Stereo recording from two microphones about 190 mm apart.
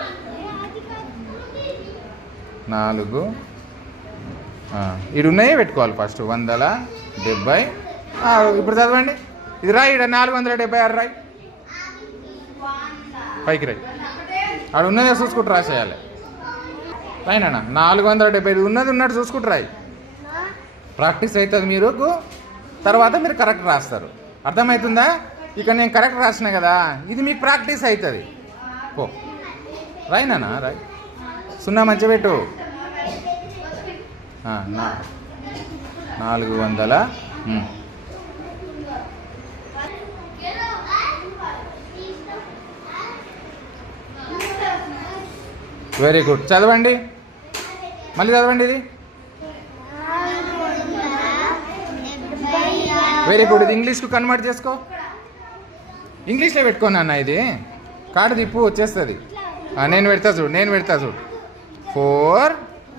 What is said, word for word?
నాలుగు ఇడున్నాయే పెట్టుకోవాలి ఫస్ట్ వందల డెబ్బై ఇప్పుడు చదవండి ఇది రాయి ఇక్కడ నాలుగు వందల డెబ్బై ఆరు రాయి పైకి రాయి ఆడ ఉన్నదే చూసుకుంటూ రాసేయాలి పైన నాలుగు వందల డెబ్బై ఐదు ఉన్నది ఉన్నట్టు చూసుకుంటూ రాయి ప్రాక్టీస్ అవుతుంది మీరు తర్వాత మీరు కరెక్ట్ రాస్తారు అర్థమవుతుందా ఇక నేను కరెక్ట్ రాసిన కదా ఇది మీకు ప్రాక్టీస్ అవుతుంది పో రాయినా రాయి సున్నా మంచి పెట్టు నాలుగు వందల వెరీ గుడ్ చదవండి మళ్ళీ చదవండి ఇది వెరీ గుడ్ ఇది ఇంగ్లీష్కు కన్వర్ట్ చేసుకో ఇంగ్లీష్లో పెట్టుకోను అన్న ఇది కార్డు తిప్పు వచ్చేస్తుంది నేను పెడతా చూడు నేను పెడతా చూడు ఫోర్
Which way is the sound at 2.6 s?
15° right (ahead or behind).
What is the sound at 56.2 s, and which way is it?
Speech, 35° right (ahead or behind).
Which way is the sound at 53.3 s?
20° right (ahead or behind).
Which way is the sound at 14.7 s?
20° right (ahead or behind).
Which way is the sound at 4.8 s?
15° right (ahead or behind).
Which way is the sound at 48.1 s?
20° right (ahead or behind).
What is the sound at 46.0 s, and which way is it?
Speech, 20° right (ahead or behind).